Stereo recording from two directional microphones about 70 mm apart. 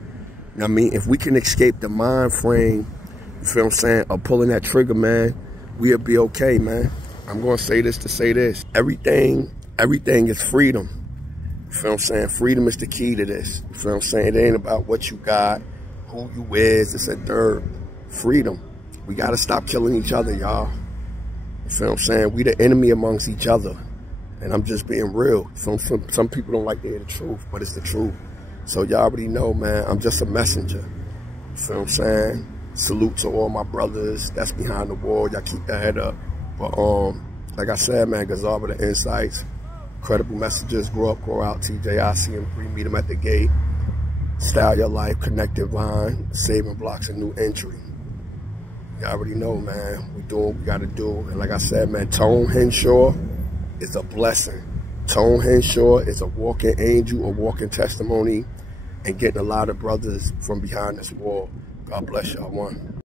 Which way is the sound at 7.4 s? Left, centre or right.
Centre.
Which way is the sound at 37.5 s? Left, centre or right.
Right.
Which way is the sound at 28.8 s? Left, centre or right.
Right.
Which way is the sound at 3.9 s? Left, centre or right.
Right.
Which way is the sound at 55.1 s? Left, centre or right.
Right.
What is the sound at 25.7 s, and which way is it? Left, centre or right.
Speech, right.